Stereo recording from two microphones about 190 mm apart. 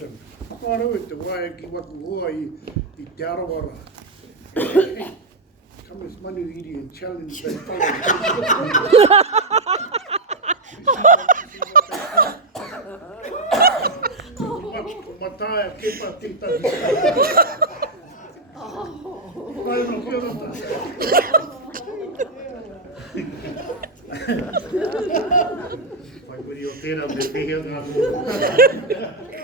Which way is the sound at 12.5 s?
5° left (ahead or behind).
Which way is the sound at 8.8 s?
35° right (ahead or behind).